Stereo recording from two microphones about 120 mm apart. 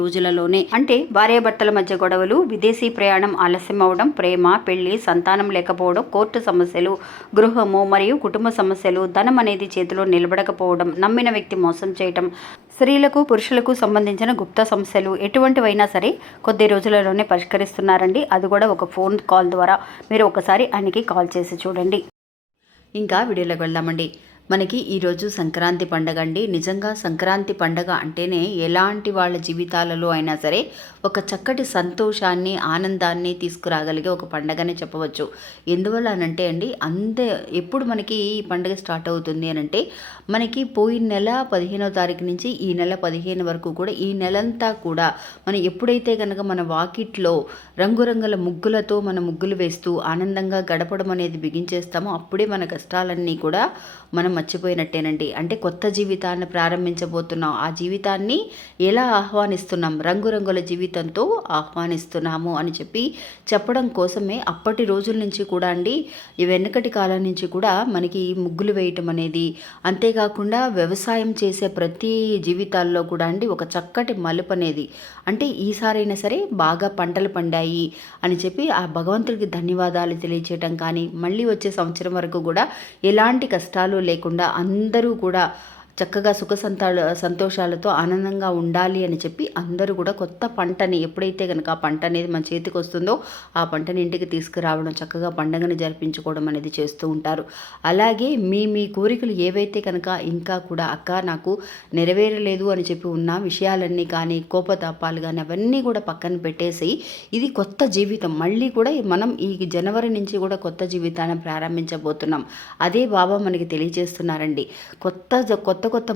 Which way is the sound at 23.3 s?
15° left (ahead or behind).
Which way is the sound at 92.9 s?
15° left (ahead or behind).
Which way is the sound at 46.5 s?
15° left (ahead or behind).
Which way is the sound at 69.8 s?
15° left (ahead or behind).